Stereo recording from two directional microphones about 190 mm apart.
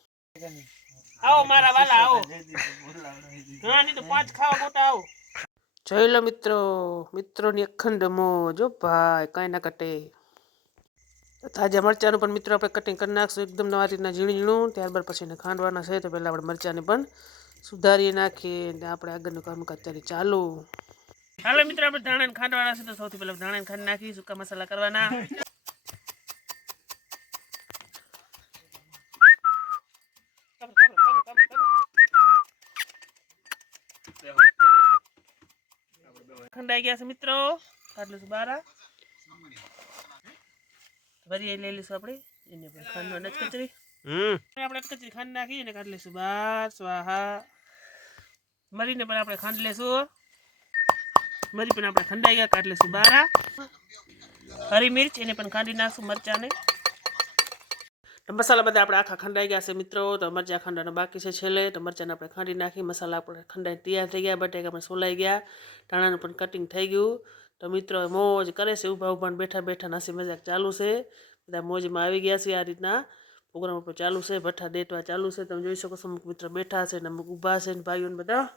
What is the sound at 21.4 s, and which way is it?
Speech, 5° right (ahead or behind).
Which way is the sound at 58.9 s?
25° left (ahead or behind).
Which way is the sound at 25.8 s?
35° right (ahead or behind).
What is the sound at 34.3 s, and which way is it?
Whistling, 5° right (ahead or behind).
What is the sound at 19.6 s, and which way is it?
Speech, 25° left (ahead or behind).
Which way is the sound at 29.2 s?
5° right (ahead or behind).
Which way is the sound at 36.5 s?
10° right (ahead or behind).